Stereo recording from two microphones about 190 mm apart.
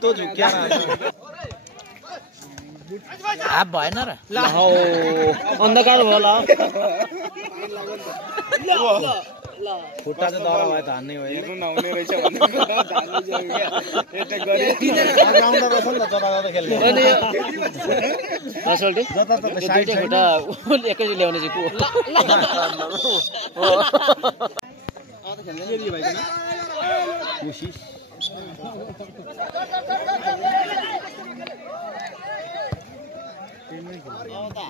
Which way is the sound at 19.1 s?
50° left (ahead or behind).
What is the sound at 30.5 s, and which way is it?
Speech, 45° right (ahead or behind).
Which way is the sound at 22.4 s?
30° right (ahead or behind).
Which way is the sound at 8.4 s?
20° right (ahead or behind).